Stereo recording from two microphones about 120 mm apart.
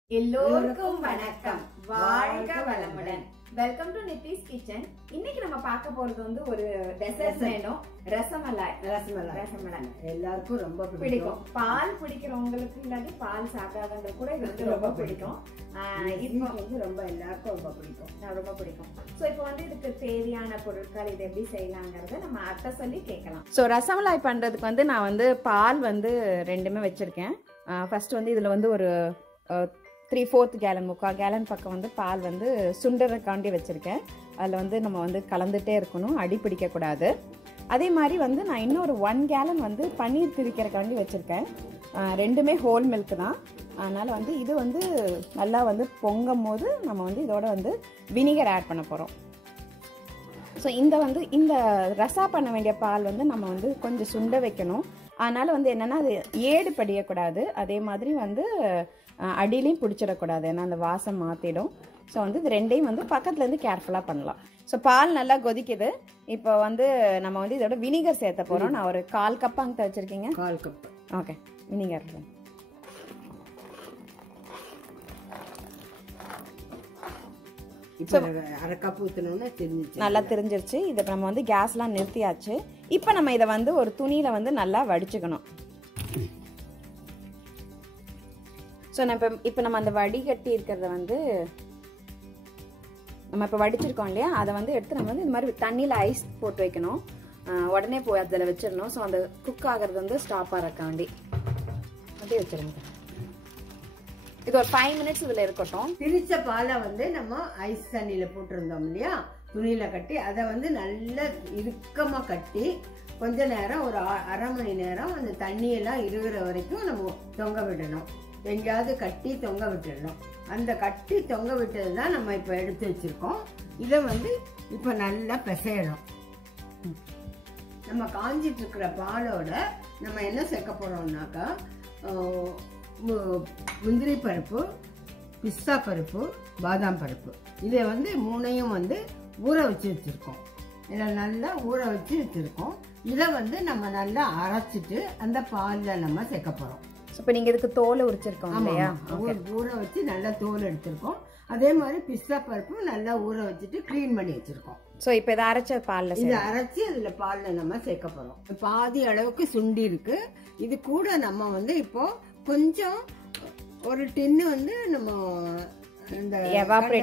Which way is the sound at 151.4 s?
20° right (ahead or behind).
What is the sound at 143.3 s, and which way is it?
A woman's voice, centre (ahead or behind).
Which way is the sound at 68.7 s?
15° left (ahead or behind).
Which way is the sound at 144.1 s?
15° right (ahead or behind).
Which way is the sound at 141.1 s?
15° right (ahead or behind).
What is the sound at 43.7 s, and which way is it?
Speech, 35° right (ahead or behind).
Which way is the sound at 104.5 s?
15° right (ahead or behind).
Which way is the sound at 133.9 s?
Centre (ahead or behind).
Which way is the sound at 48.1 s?
20° right (ahead or behind).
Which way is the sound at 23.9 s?
Centre (ahead or behind).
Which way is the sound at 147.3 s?
15° left (ahead or behind).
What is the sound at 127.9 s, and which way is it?
Speech, centre (ahead or behind).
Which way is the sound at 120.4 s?
Centre (ahead or behind).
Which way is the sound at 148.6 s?
5° left (ahead or behind).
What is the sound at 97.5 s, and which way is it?
A woman's voice, 25° right (ahead or behind).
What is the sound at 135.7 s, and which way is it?
Speech, centre (ahead or behind).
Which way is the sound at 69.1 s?
Centre (ahead or behind).